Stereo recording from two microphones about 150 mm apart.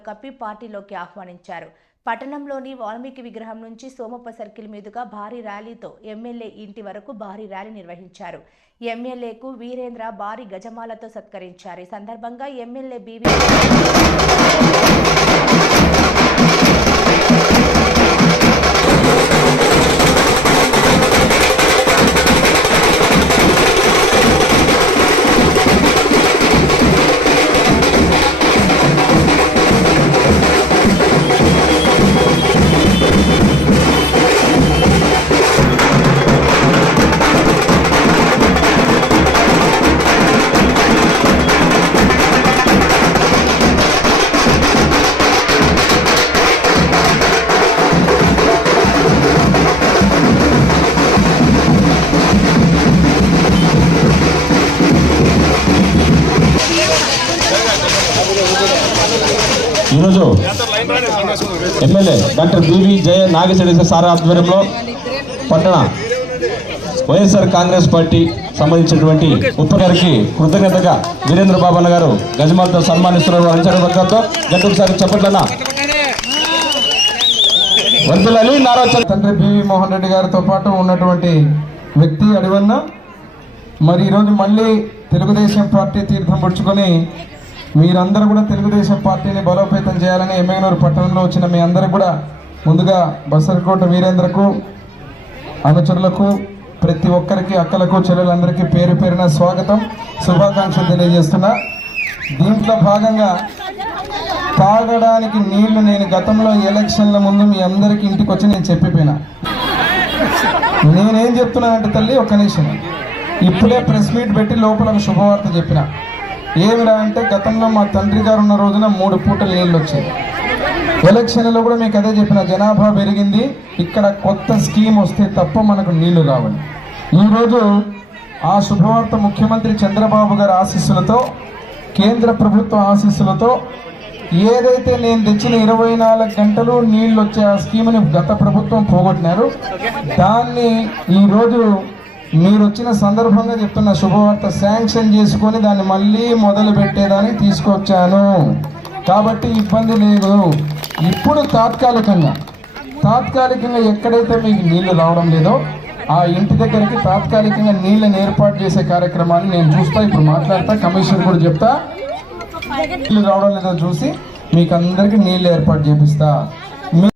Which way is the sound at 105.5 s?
50° left (ahead or behind).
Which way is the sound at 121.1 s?
45° left (ahead or behind).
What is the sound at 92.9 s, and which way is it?
A man's voice, 15° left (ahead or behind).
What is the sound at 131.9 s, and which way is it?
A man's voice, 10° left (ahead or behind).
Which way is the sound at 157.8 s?
45° left (ahead or behind).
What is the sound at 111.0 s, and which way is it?
A man's voice, 45° left (ahead or behind).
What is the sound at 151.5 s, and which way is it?
Speech, 40° left (ahead or behind).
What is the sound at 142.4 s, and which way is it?
A man's voice, 45° left (ahead or behind).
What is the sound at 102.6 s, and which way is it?
A man's voice, 45° left (ahead or behind).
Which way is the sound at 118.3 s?
20° left (ahead or behind).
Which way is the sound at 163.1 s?
5° left (ahead or behind).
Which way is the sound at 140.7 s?
10° left (ahead or behind).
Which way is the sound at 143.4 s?
45° left (ahead or behind).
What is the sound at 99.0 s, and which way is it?
A man's voice, 15° left (ahead or behind).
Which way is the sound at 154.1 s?
40° left (ahead or behind).